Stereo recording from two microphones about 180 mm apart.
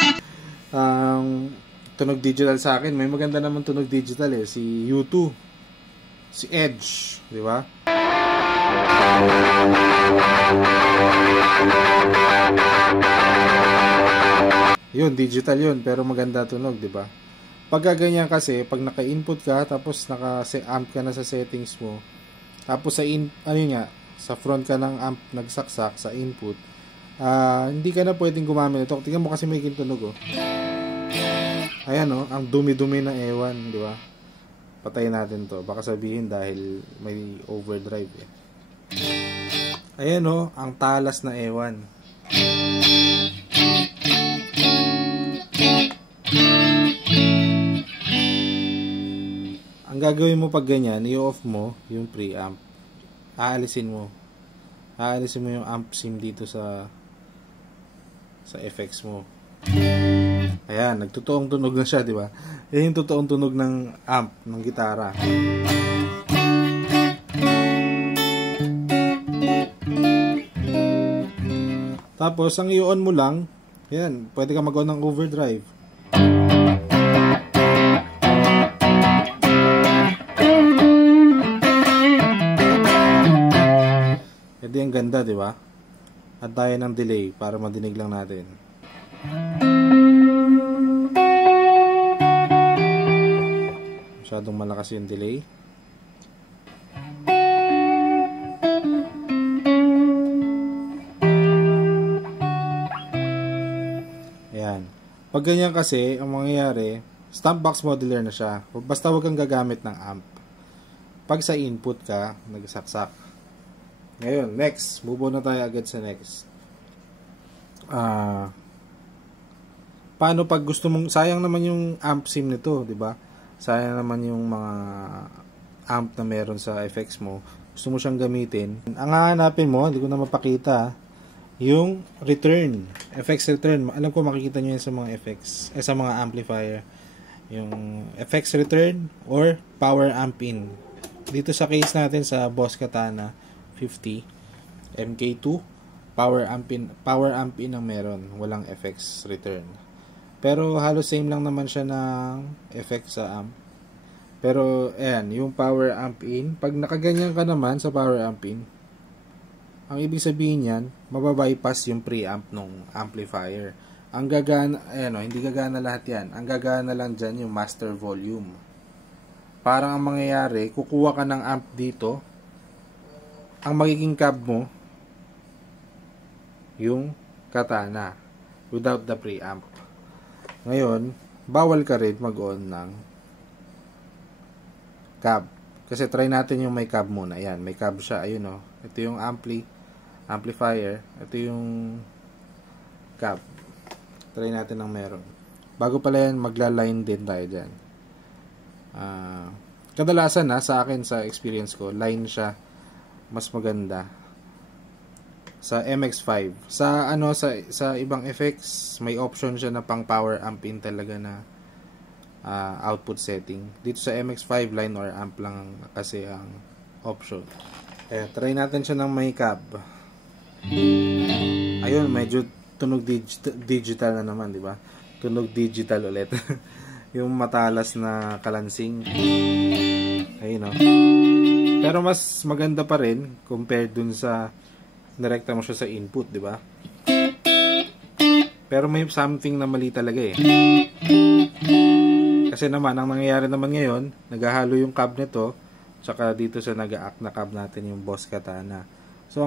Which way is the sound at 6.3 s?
20° right (ahead or behind).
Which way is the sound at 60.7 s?
20° right (ahead or behind).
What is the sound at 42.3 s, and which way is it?
Music, centre (ahead or behind).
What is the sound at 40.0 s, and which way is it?
Speech, 20° right (ahead or behind).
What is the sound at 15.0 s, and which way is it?
Speech, 20° right (ahead or behind).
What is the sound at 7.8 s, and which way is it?
Music, centre (ahead or behind).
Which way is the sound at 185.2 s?
20° right (ahead or behind).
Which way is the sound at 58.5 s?
25° right (ahead or behind).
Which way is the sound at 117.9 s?
20° right (ahead or behind).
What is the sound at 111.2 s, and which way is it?
Speech, 20° right (ahead or behind).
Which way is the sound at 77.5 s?
Centre (ahead or behind).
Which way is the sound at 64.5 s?
20° right (ahead or behind).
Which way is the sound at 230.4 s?
10° right (ahead or behind).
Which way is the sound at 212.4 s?
20° right (ahead or behind).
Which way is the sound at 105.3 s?
25° right (ahead or behind).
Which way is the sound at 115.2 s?
30° right (ahead or behind).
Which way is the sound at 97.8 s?
Centre (ahead or behind).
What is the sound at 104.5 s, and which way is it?
Music, 25° right (ahead or behind).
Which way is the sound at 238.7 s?
10° right (ahead or behind).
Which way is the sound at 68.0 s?
Centre (ahead or behind).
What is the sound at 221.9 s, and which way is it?
Speech, 15° right (ahead or behind).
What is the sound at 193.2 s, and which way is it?
Speech, 10° right (ahead or behind).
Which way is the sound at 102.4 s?
5° right (ahead or behind).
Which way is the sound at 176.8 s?
5° right (ahead or behind).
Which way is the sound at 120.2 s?
20° right (ahead or behind).